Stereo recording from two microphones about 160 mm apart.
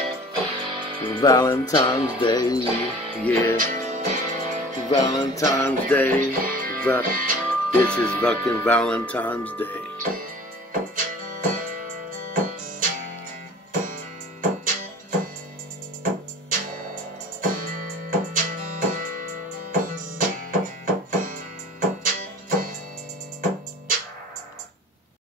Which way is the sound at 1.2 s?
25° left (ahead or behind).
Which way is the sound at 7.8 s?
5° left (ahead or behind).